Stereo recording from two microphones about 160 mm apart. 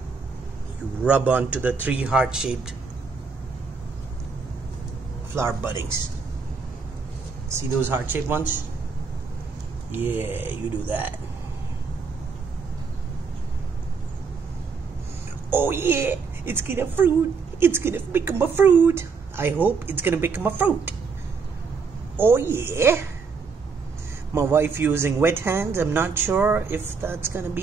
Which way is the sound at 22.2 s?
15° right (ahead or behind).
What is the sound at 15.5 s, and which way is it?
Speech, 15° right (ahead or behind).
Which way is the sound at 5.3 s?
15° right (ahead or behind).